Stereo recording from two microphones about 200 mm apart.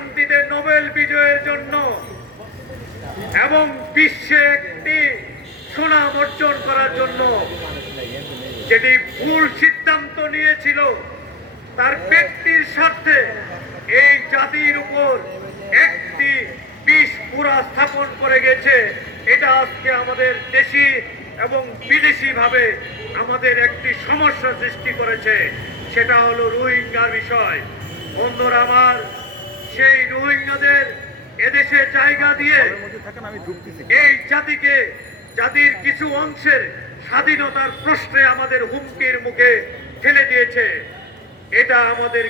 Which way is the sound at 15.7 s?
60° left (ahead or behind).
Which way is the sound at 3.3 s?
60° left (ahead or behind).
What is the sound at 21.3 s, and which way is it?
A man's voice, 60° left (ahead or behind).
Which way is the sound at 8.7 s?
60° left (ahead or behind).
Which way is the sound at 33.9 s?
60° left (ahead or behind).